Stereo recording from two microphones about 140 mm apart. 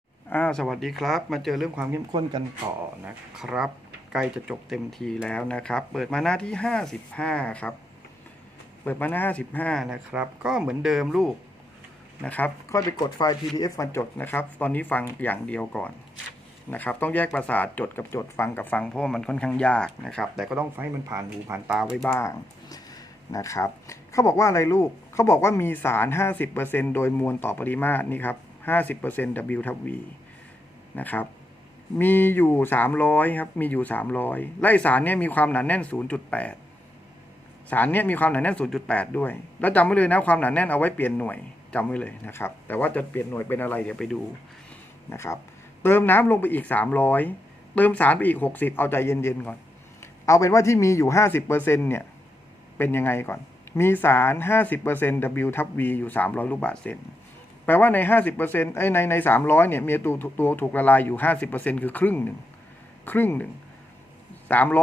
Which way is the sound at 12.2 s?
10° left (ahead or behind).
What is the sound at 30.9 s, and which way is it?
Speech, 10° left (ahead or behind).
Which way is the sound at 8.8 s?
15° left (ahead or behind).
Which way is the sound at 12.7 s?
25° left (ahead or behind).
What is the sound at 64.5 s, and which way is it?
Speech, 15° left (ahead or behind).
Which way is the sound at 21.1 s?
20° right (ahead or behind).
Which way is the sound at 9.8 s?
5° right (ahead or behind).